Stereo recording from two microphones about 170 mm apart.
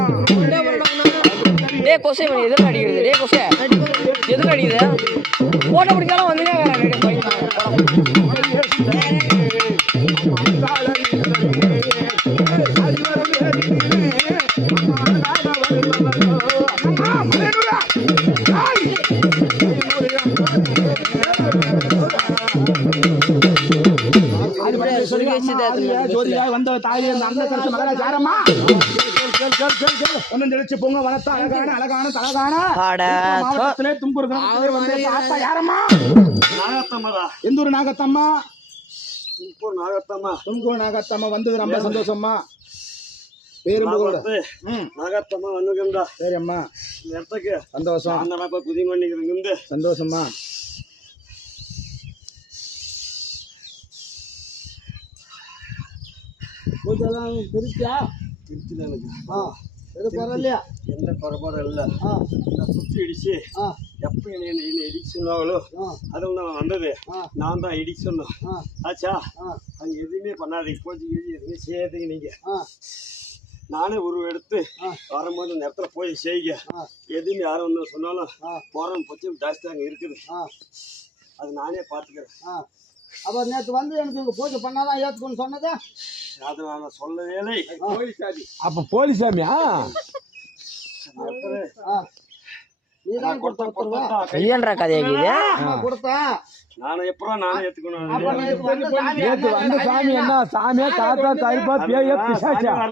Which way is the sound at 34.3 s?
80° left.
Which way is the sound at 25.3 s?
50° left (ahead or behind).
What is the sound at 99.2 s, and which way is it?
A man's voice, 45° right (ahead or behind).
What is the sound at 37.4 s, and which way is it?
A man's voice, 40° left (ahead or behind).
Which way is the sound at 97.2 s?
Centre (ahead or behind).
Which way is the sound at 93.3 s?
Centre (ahead or behind).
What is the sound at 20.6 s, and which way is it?
Music, 15° right (ahead or behind).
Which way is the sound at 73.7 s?
15° right (ahead or behind).